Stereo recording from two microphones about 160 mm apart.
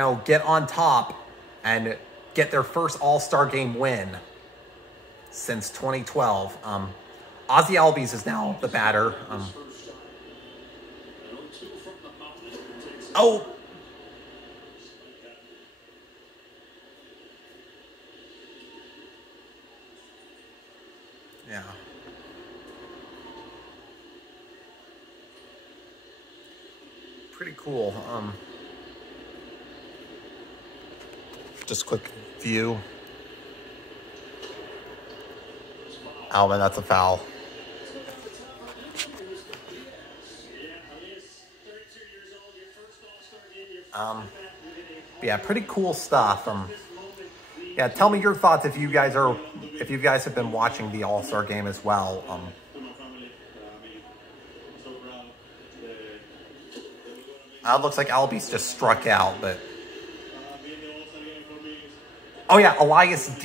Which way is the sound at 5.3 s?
Centre (ahead or behind).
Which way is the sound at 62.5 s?
15° left (ahead or behind).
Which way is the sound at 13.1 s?
Centre (ahead or behind).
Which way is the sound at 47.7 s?
10° left (ahead or behind).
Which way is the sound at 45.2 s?
15° left (ahead or behind).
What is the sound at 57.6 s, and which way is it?
Speech, 15° left (ahead or behind).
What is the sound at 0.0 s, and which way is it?
Speech, centre (ahead or behind).